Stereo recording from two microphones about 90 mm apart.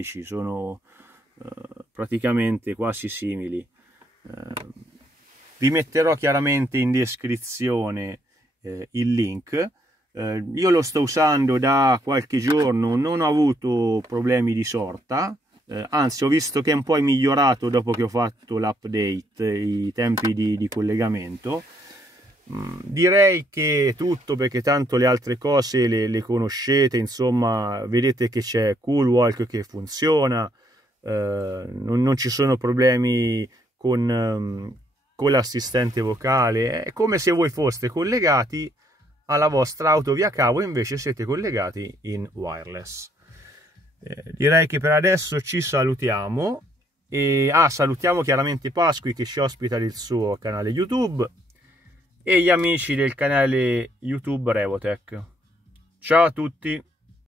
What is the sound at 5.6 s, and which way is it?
Speech, 35° right (ahead or behind).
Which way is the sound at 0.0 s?
30° right (ahead or behind).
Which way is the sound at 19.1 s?
40° right (ahead or behind).